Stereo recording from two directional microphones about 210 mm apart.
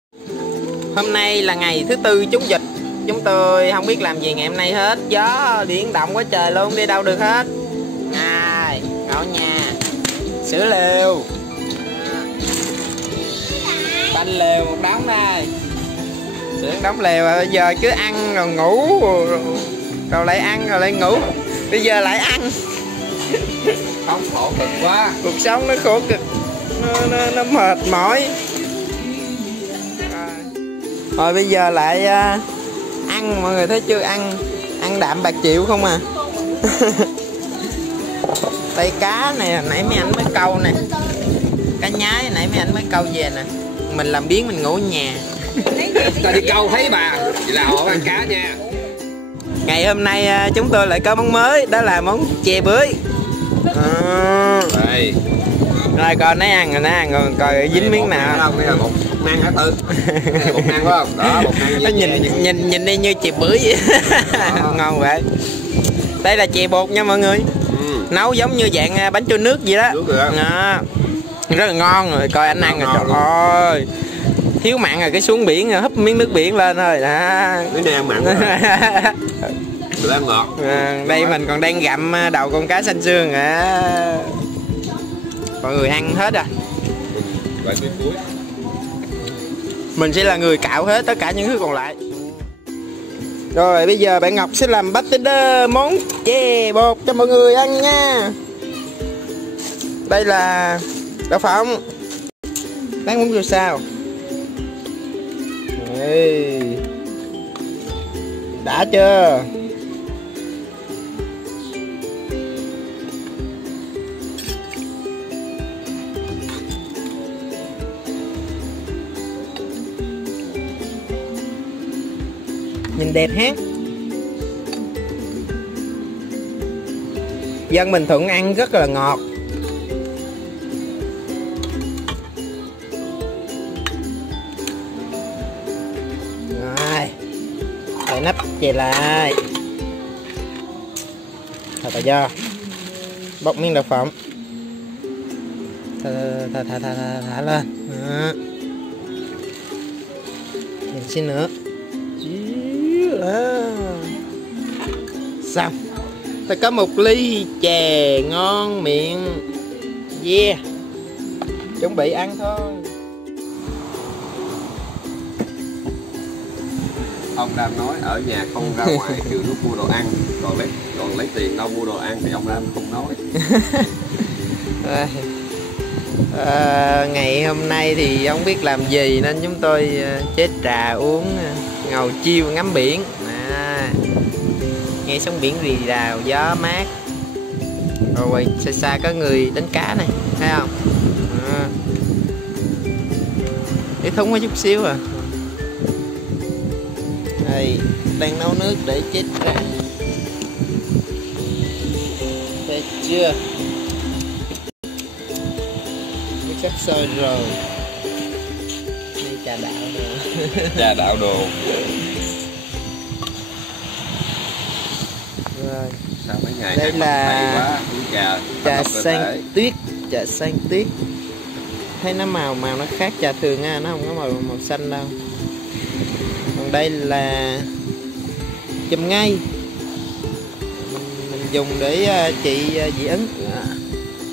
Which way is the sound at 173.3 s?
10° right (ahead or behind).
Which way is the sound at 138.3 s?
5° left (ahead or behind).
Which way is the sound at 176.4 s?
Centre (ahead or behind).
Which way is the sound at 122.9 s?
10° left (ahead or behind).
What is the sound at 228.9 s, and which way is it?
Speech, 5° right (ahead or behind).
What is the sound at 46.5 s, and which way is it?
Speech, 50° right (ahead or behind).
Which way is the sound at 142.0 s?
10° left (ahead or behind).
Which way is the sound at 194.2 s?
Centre (ahead or behind).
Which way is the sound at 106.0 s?
5° left (ahead or behind).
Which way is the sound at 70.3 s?
5° right (ahead or behind).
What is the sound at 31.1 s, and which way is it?
Speech, 15° right (ahead or behind).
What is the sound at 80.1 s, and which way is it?
Speech, 20° right (ahead or behind).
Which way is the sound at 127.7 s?
10° left (ahead or behind).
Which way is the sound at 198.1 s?
10° right (ahead or behind).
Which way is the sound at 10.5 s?
15° right (ahead or behind).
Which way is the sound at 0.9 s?
5° right (ahead or behind).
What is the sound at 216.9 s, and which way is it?
Speech, 10° right (ahead or behind).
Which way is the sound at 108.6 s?
5° left (ahead or behind).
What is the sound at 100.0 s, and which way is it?
Speech, 5° right (ahead or behind).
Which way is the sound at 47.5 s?
50° right (ahead or behind).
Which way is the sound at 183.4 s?
5° right (ahead or behind).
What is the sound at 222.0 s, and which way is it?
Speech, 5° right (ahead or behind).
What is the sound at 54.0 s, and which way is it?
Cattle, 5° right (ahead or behind).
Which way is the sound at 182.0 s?
5° right (ahead or behind).